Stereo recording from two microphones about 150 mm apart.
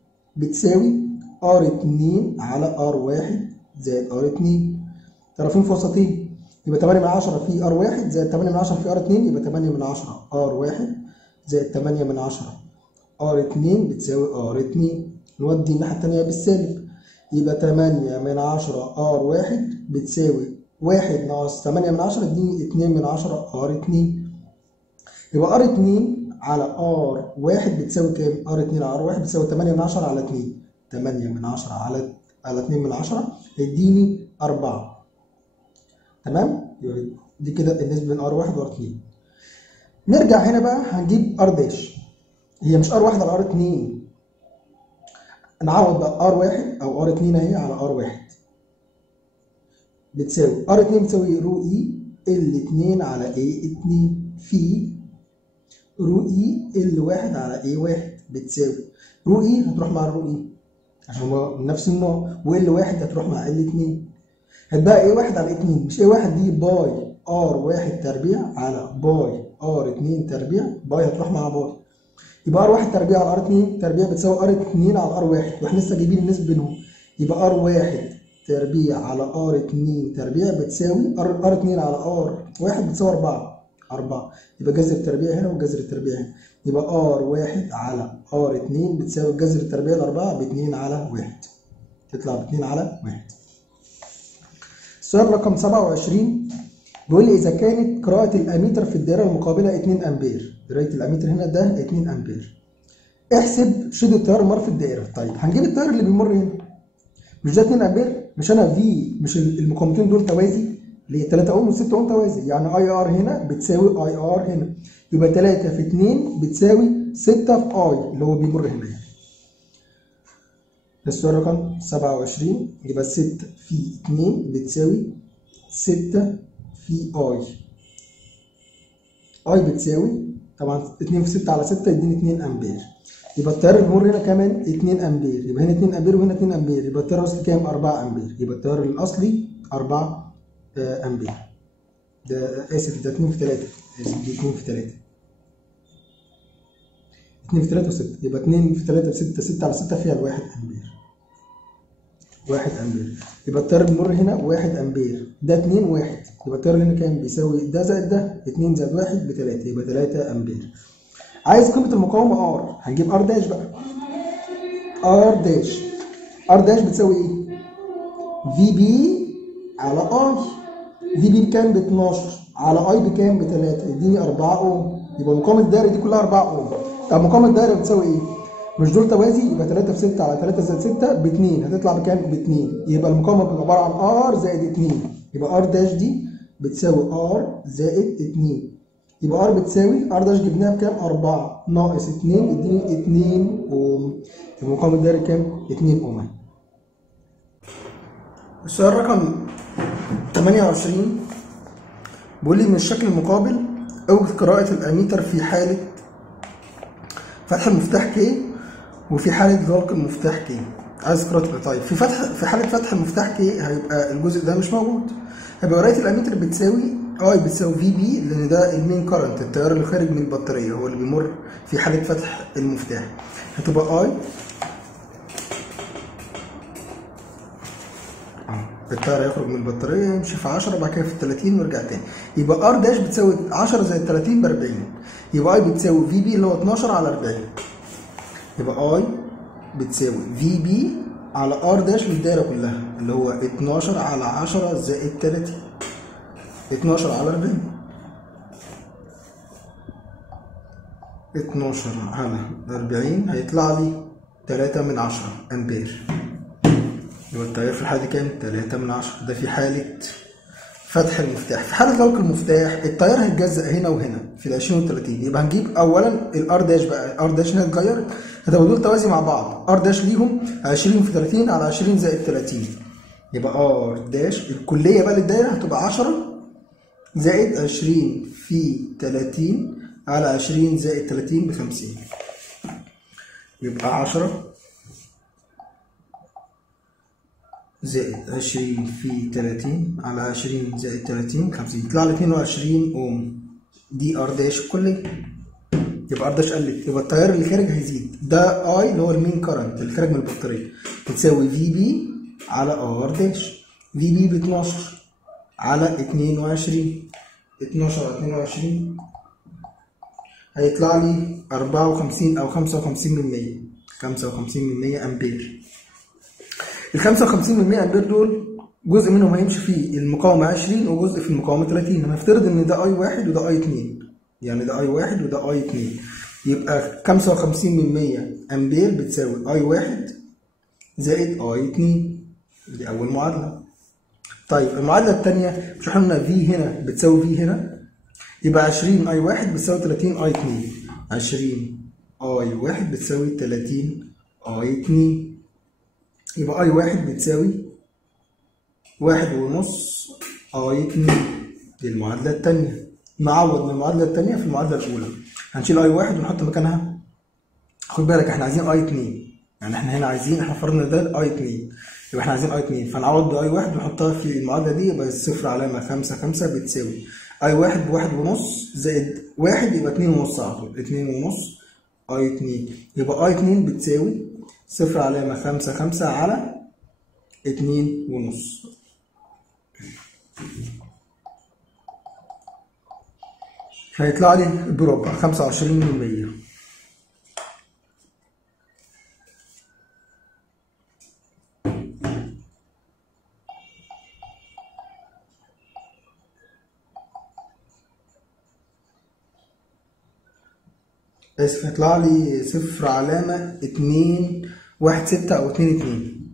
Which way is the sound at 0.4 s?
20° left (ahead or behind).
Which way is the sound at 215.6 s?
20° left (ahead or behind).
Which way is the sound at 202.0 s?
20° left (ahead or behind).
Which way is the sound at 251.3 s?
25° left (ahead or behind).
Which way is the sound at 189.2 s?
20° left (ahead or behind).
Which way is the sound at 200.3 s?
30° left (ahead or behind).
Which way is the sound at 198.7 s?
10° left (ahead or behind).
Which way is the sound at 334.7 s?
20° left (ahead or behind).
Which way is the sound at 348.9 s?
20° left (ahead or behind).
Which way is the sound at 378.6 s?
30° left (ahead or behind).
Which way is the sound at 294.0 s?
30° left (ahead or behind).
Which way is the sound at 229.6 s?
20° left (ahead or behind).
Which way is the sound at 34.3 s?
25° left (ahead or behind).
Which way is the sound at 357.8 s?
20° left (ahead or behind).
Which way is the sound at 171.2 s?
35° left (ahead or behind).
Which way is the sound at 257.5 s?
15° left (ahead or behind).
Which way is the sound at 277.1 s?
25° left (ahead or behind).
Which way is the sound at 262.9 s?
25° left (ahead or behind).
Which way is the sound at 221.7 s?
20° left (ahead or behind).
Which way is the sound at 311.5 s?
10° left (ahead or behind).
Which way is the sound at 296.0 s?
15° left (ahead or behind).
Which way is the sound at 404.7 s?
15° left (ahead or behind).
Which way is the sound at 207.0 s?
20° left (ahead or behind).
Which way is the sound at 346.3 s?
20° left (ahead or behind).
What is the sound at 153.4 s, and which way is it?
A man's voice, 10° left (ahead or behind).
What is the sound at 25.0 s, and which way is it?
Speech, 20° left (ahead or behind).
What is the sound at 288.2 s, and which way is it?
A man's voice, 25° left (ahead or behind).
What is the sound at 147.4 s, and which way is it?
A man's voice, 15° left (ahead or behind).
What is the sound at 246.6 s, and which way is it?
A man's voice, 35° left (ahead or behind).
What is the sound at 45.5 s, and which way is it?
Speech, 20° left (ahead or behind).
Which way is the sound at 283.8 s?
10° left (ahead or behind).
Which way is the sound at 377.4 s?
15° left (ahead or behind).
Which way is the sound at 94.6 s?
15° left (ahead or behind).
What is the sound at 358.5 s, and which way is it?
A man's voice, 15° left (ahead or behind).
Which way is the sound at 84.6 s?
20° left (ahead or behind).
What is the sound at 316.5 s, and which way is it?
A man's voice, 15° left (ahead or behind).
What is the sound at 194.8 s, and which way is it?
A man's voice, 15° left (ahead or behind).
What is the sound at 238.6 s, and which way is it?
Speech, 25° left (ahead or behind).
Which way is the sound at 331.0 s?
20° left (ahead or behind).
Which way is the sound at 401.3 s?
25° left (ahead or behind).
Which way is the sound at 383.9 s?
15° left (ahead or behind).